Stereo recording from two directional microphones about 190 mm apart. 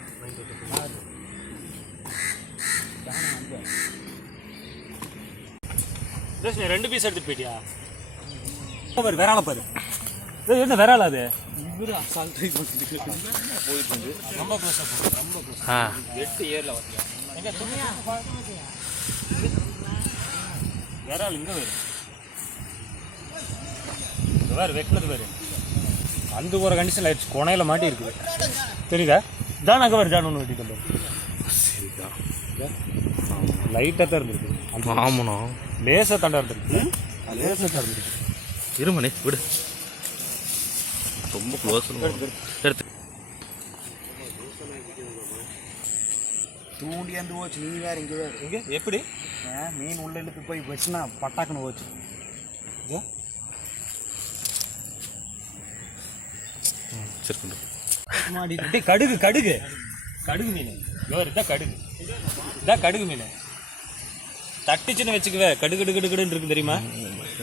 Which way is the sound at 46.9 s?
Centre (ahead or behind).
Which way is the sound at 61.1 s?
25° right (ahead or behind).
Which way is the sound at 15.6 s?
Centre (ahead or behind).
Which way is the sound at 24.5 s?
10° right (ahead or behind).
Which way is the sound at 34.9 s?
Centre (ahead or behind).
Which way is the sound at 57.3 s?
5° right (ahead or behind).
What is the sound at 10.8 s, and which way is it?
Speech, 15° right (ahead or behind).